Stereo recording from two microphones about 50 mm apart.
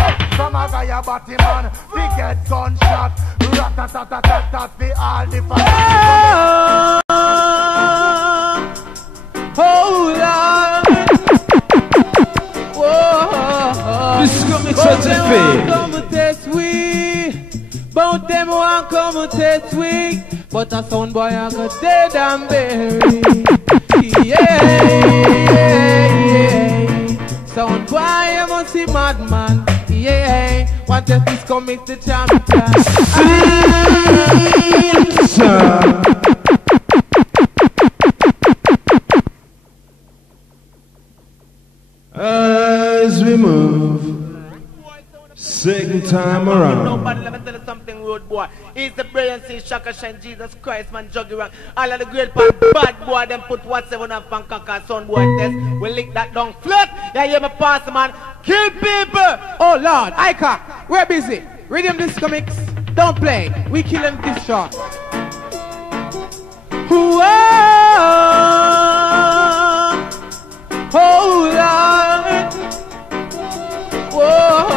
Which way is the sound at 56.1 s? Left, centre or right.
Right.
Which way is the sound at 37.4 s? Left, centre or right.
Right.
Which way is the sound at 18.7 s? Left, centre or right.
Right.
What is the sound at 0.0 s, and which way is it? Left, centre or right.
Music, right.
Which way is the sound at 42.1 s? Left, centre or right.
Right.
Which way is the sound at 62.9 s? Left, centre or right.
Right.